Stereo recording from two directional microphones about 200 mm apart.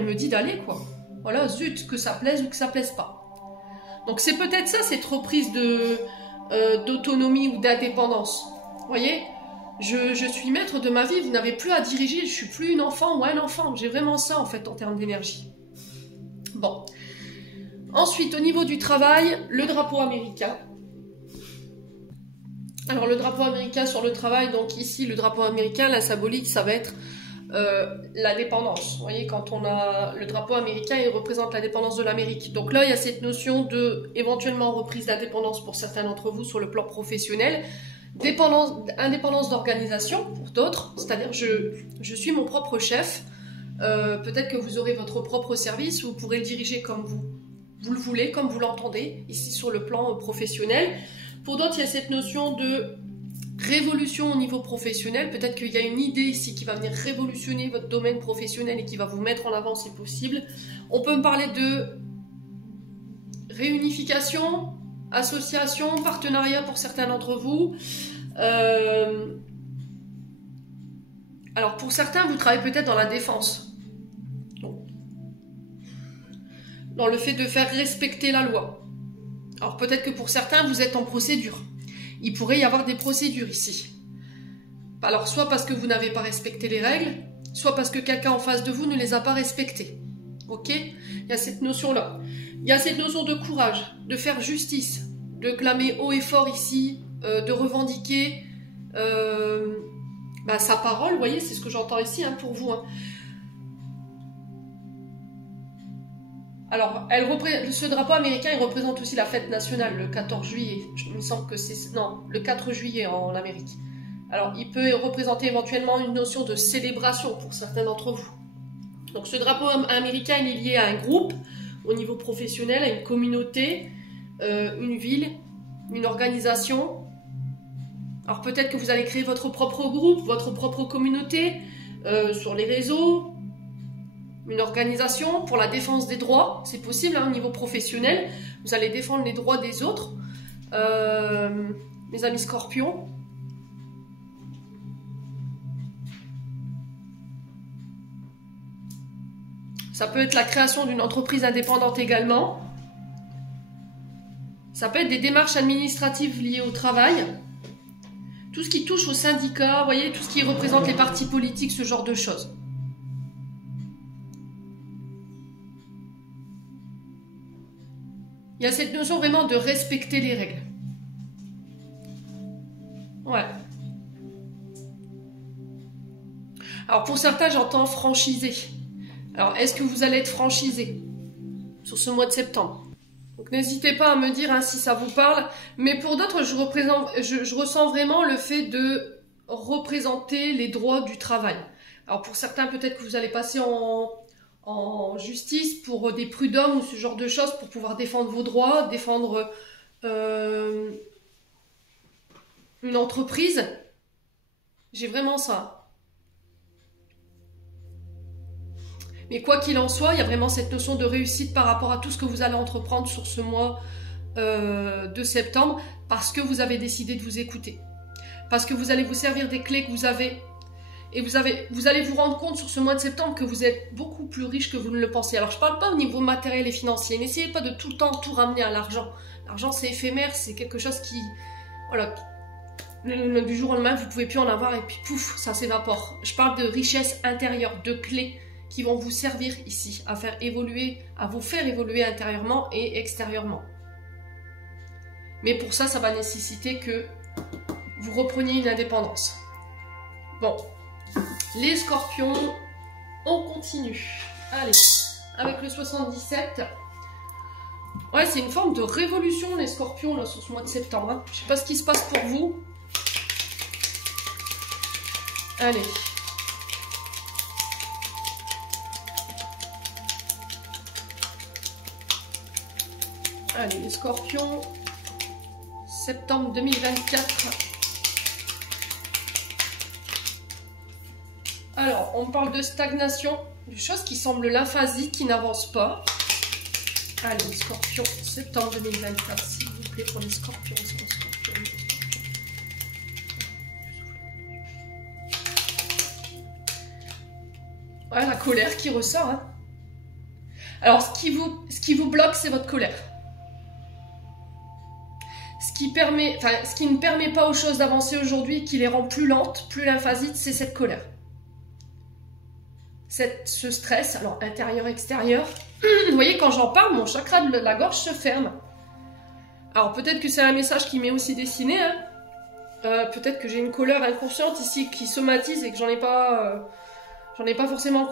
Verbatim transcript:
elle me dit d'aller, quoi. Voilà, zut, que ça plaise ou que ça plaise pas. Donc c'est peut-être ça, cette reprise de, euh, d'autonomie ou d'indépendance. Vous voyez, je, je suis maître de ma vie, vous n'avez plus à diriger, je suis plus une enfant ou un enfant. J'ai vraiment ça, en fait, en termes d'énergie. Bon. Ensuite, au niveau du travail, le drapeau américain. Alors, le drapeau américain sur le travail, donc ici, le drapeau américain, la symbolique, ça va être euh, la dépendance. Vous voyez, quand on a le drapeau américain, il représente la dépendance de l'Amérique. Donc là, il y a cette notion de, éventuellement, reprise d'indépendance pour certains d'entre vous sur le plan professionnel, dépendance, indépendance d'organisation pour d'autres, c'est-à-dire je, je suis mon propre chef. Euh, peut-être que vous aurez votre propre service, vous pourrez le diriger comme vous, vous le voulez, comme vous l'entendez, ici sur le plan professionnel. Pour d'autres, il y a cette notion de révolution au niveau professionnel. Peut-être qu'il y a une idée ici qui va venir révolutionner votre domaine professionnel et qui va vous mettre en avant, c'est possible. On peut me parler de réunification, association, partenariat pour certains d'entre vous. Euh... Alors pour certains, vous travaillez peut-être dans la défense. Dans le fait de faire respecter la loi. Alors peut-être que pour certains, vous êtes en procédure. Il pourrait y avoir des procédures ici. Alors soit parce que vous n'avez pas respecté les règles, soit parce que quelqu'un en face de vous ne les a pas respectées. Ok? Il y a cette notion-là. Il y a cette notion de courage, de faire justice, de clamer haut et fort ici, euh, de revendiquer euh, bah, sa parole. Vous voyez, c'est ce que j'entends ici hein, pour vous. Hein. Alors, elle représente, ce drapeau américain, il représente aussi la fête nationale, le quatorze juillet. Il me semble que c'est... Non, le quatre juillet en Amérique. Alors, il peut représenter éventuellement une notion de célébration pour certains d'entre vous. Donc, ce drapeau américain, il est lié à un groupe, au niveau professionnel, à une communauté, euh, une ville, une organisation. Alors, peut-être que vous allez créer votre propre groupe, votre propre communauté, euh, sur les réseaux, une organisation pour la défense des droits, c'est possible hein, au niveau professionnel, vous allez défendre les droits des autres, euh, mes amis scorpions. Ça peut être la création d'une entreprise indépendante également, ça peut être des démarches administratives liées au travail, tout ce qui touche aux syndicats, vous voyez, tout ce qui représente les partis politiques, ce genre de choses. Il y a cette notion vraiment de respecter les règles. Ouais. Alors pour certains, j'entends franchisé. Alors est-ce que vous allez être franchisé sur ce mois de septembre? Donc n'hésitez pas à me dire hein, si ça vous parle. Mais pour d'autres, je, représente, je, je ressens vraiment le fait de représenter les droits du travail. Alors pour certains, peut-être que vous allez passer en, en justice pour des prud'hommes ou ce genre de choses pour pouvoir défendre vos droits, défendre euh, une entreprise. J'ai vraiment ça. Mais quoi qu'il en soit, il y a vraiment cette notion de réussite par rapport à tout ce que vous allez entreprendre sur ce mois euh, de septembre, parce que vous avez décidé de vous écouter. Parce que vous allez vous servir des clés que vous avez. Et vous, avez, vous allez vous rendre compte sur ce mois de septembre que vous êtes beaucoup plus riche que vous ne le pensez. Alors je ne parle pas au niveau matériel et financier. N'essayez pas de tout le temps tout ramener à l'argent. L'argent c'est éphémère, c'est quelque chose qui... Voilà, le, le, du jour au lendemain, vous ne pouvez plus en avoir et puis pouf, ça s'évapore. Je parle de richesse intérieure, de clés qui vont vous servir ici, à faire évoluer, à vous faire évoluer intérieurement et extérieurement. Mais pour ça, ça va nécessiter que vous repreniez une indépendance. Bon, les scorpions, on continue. Allez, avec le soixante-dix-sept. Ouais, c'est une forme de révolution, les scorpions, là, sur ce mois de septembre. Hein. Je ne sais pas ce qui se passe pour vous. Allez. Allez, les scorpions, septembre deux mille vingt-quatre. Alors, on parle de stagnation, de choses qui semblent l'aphasie, qui n'avancent pas. Allez, les scorpions, septembre deux mille vingt-quatre, s'il vous plaît, pour les scorpions. Les scorpions, les scorpions. Ouais, la colère qui ressort. Hein. Alors, ce qui vous, ce qui vous bloque, c'est votre colère. Ce qui, permet, enfin, ce qui ne permet pas aux choses d'avancer aujourd'hui, qui les rend plus lentes, plus lymphasites, c'est cette colère. Cette, ce stress, alors intérieur, extérieur. Vous voyez, quand j'en parle, mon chakra de la gorge se ferme. Alors peut-être que c'est un message qui m'est aussi dessiné. Hein. Euh, peut-être que j'ai une colère inconsciente ici qui somatise et que j'en ai pas, euh, j'en ai pas forcément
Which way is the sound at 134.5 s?
50° right (ahead or behind).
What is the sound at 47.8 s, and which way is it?
Speech, 55° right (ahead or behind).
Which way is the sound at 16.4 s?
50° right (ahead or behind).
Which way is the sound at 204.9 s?
55° right (ahead or behind).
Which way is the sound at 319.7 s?
55° right (ahead or behind).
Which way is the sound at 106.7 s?
50° right (ahead or behind).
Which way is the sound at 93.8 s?
50° right (ahead or behind).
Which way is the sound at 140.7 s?
55° right (ahead or behind).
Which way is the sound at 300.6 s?
50° right (ahead or behind).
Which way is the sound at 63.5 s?
55° right (ahead or behind).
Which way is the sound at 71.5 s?
50° right (ahead or behind).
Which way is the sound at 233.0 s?
55° right (ahead or behind).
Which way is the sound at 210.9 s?
55° right (ahead or behind).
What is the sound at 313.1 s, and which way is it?
A woman's voice, 50° right (ahead or behind).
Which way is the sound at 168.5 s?
55° right (ahead or behind).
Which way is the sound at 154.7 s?
50° right (ahead or behind).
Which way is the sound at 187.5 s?
55° right (ahead or behind).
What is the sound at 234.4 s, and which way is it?
A woman's voice, 55° right (ahead or behind).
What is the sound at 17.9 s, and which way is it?
Speech, 55° right (ahead or behind).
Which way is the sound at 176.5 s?
50° right (ahead or behind).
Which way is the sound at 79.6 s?
50° right (ahead or behind).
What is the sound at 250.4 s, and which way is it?
A woman's voice, 55° right (ahead or behind).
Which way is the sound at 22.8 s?
55° right (ahead or behind).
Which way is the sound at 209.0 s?
55° right (ahead or behind).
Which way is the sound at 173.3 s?
50° right (ahead or behind).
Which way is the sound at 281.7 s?
55° right (ahead or behind).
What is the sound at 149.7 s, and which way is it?
A woman's voice, 50° right (ahead or behind).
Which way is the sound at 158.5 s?
45° right (ahead or behind).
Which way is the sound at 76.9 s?
45° right (ahead or behind).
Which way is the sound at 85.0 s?
55° right (ahead or behind).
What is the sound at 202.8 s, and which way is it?
Speech, 55° right (ahead or behind).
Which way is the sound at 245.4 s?
55° right (ahead or behind).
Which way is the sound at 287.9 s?
55° right (ahead or behind).